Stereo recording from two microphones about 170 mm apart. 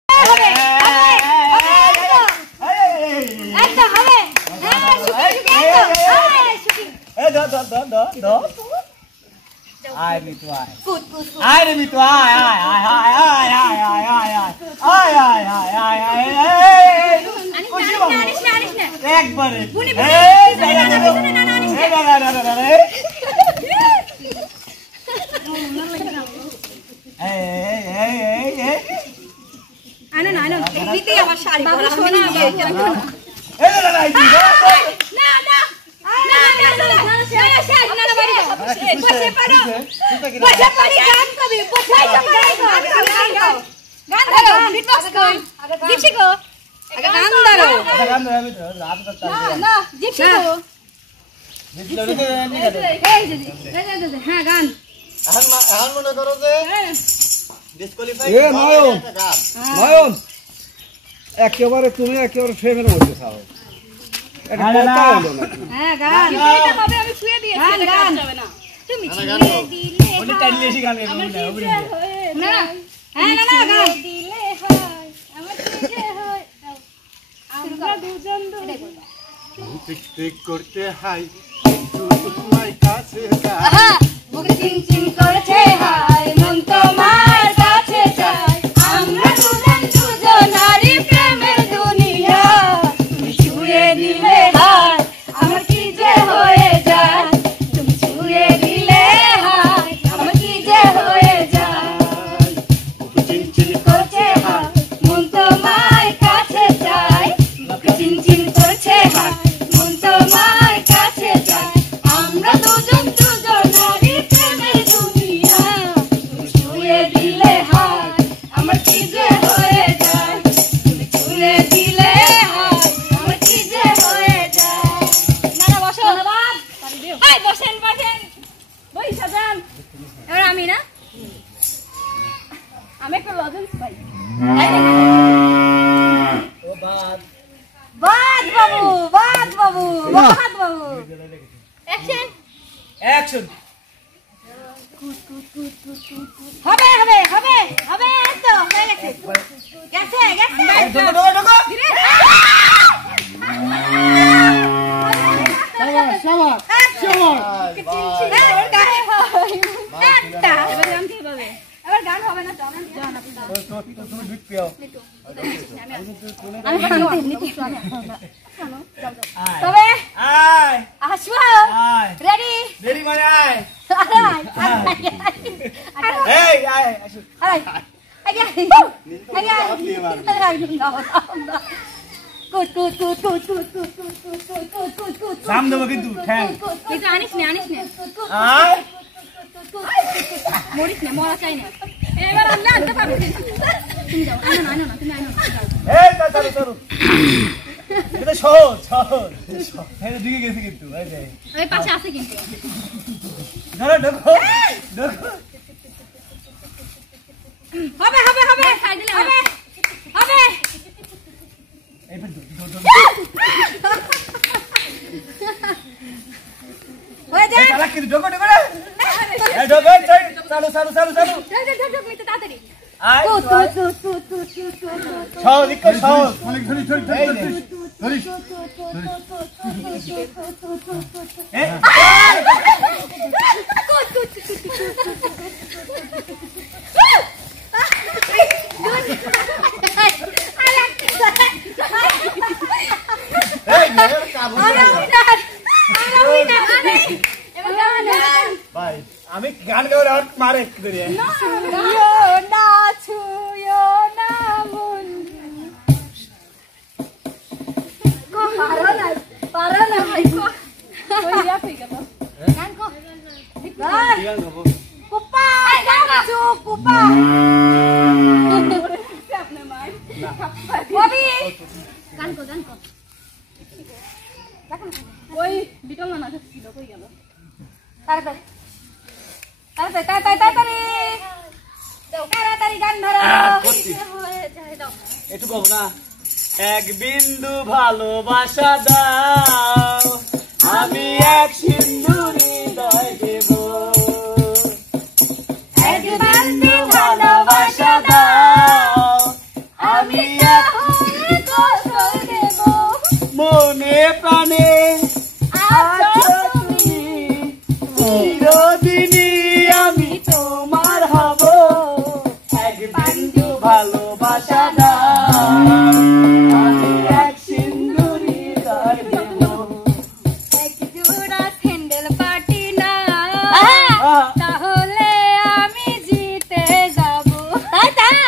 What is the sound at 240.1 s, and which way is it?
Hands, 55° right (ahead or behind).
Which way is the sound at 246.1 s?
55° right (ahead or behind).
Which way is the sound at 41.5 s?
75° right (ahead or behind).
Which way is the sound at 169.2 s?
Centre (ahead or behind).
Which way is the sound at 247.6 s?
55° right (ahead or behind).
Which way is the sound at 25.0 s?
60° right (ahead or behind).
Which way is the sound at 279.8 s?
10° right (ahead or behind).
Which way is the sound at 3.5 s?
60° right (ahead or behind).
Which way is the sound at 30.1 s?
70° right (ahead or behind).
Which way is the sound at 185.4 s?
Centre (ahead or behind).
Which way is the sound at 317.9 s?
30° left (ahead or behind).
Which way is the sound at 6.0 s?
60° right (ahead or behind).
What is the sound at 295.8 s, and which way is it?
Music, 5° right (ahead or behind).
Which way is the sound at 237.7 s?
90° right.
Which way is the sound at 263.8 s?
10° right (ahead or behind).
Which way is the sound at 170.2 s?
60° left (ahead or behind).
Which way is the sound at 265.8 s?
5° left (ahead or behind).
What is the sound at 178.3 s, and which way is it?
Speech, 20° right (ahead or behind).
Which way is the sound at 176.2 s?
35° left (ahead or behind).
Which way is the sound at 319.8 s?
30° left (ahead or behind).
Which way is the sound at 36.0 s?
90° right.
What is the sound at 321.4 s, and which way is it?
Child singing, centre (ahead or behind).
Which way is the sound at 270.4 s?
5° left (ahead or behind).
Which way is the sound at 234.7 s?
60° right (ahead or behind).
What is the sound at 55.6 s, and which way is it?
Speech, 25° left (ahead or behind).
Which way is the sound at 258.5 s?
10° right (ahead or behind).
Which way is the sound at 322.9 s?
Centre (ahead or behind).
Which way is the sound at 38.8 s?
45° right (ahead or behind).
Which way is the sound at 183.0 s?
10° left (ahead or behind).